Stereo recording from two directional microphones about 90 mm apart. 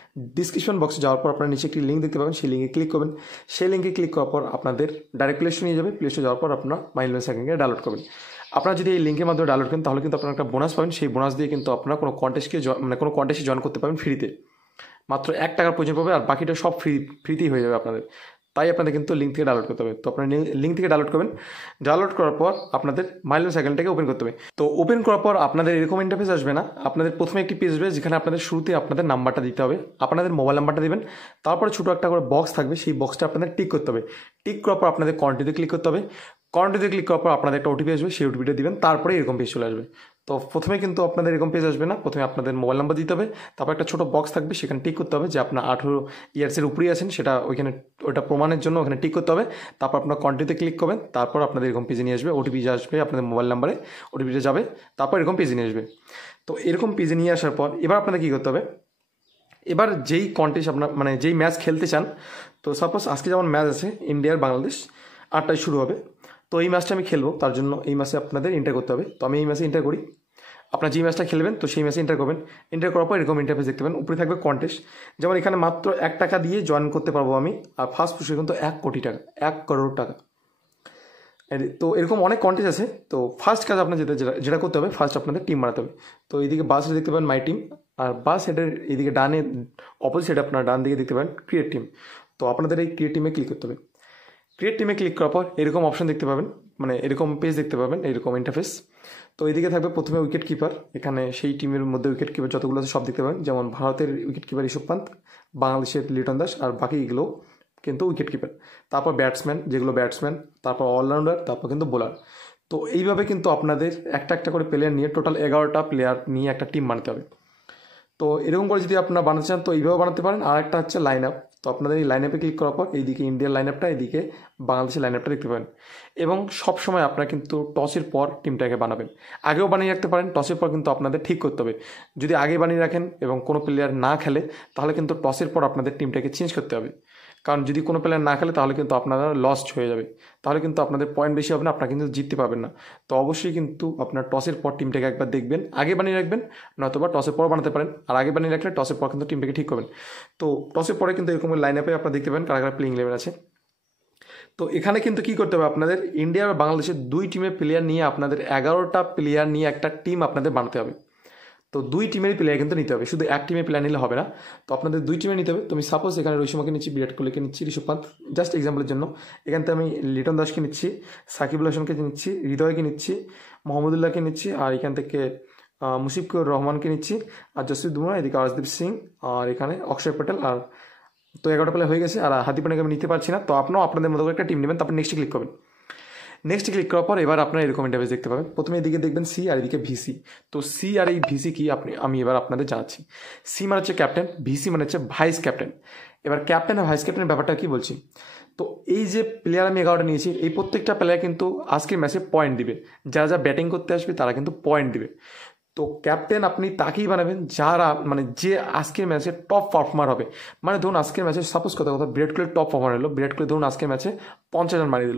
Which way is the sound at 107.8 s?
20° left (ahead or behind).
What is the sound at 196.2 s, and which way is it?
A man's voice, 25° left (ahead or behind).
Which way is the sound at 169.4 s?
30° left (ahead or behind).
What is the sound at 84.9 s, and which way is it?
Speech, 25° left (ahead or behind).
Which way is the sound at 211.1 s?
30° left (ahead or behind).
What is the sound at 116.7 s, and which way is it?
Speech, 5° right (ahead or behind).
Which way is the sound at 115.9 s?
20° right (ahead or behind).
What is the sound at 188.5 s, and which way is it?
Speech, 40° left (ahead or behind).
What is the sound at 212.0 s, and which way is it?
A man's voice, 20° left (ahead or behind).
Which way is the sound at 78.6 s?
15° left (ahead or behind).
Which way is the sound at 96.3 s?
20° left (ahead or behind).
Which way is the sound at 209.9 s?
10° left (ahead or behind).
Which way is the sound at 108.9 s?
35° left (ahead or behind).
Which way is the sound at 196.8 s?
40° left (ahead or behind).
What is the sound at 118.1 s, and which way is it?
Speech, 55° left (ahead or behind).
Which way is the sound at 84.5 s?
40° left (ahead or behind).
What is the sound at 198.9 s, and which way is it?
A man's voice, 25° left (ahead or behind).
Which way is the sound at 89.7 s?
10° right (ahead or behind).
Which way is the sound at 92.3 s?
35° left (ahead or behind).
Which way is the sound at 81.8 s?
45° left (ahead or behind).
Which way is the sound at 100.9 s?
20° left (ahead or behind).